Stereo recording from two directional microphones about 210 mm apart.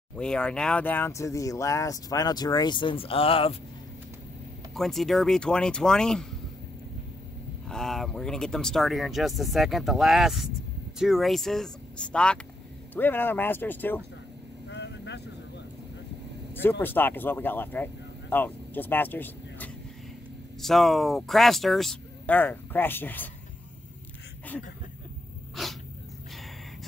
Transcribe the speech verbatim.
We are now down to the last final two races of Quincy Derby twenty twenty. Um, we're going to get them started here in just a second. The last two races, stock. Do we have another Masters too? Uh, the Masters are left. Super stock is what we got left, right? Yeah, oh, just Masters? Yeah. So, Crafters, or Crashers.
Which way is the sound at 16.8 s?
10° left (ahead or behind).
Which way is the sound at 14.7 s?
55° left (ahead or behind).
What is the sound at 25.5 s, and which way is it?
Sneeze, centre (ahead or behind).